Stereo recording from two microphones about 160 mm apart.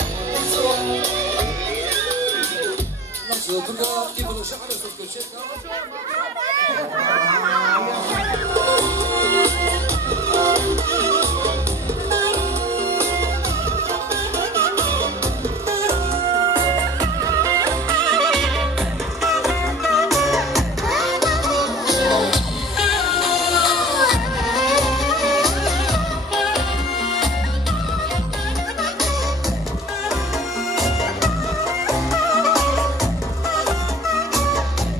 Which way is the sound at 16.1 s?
30° right (ahead or behind).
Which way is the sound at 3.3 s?
20° right (ahead or behind).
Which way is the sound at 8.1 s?
20° right (ahead or behind).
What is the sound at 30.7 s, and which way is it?
Music, centre (ahead or behind).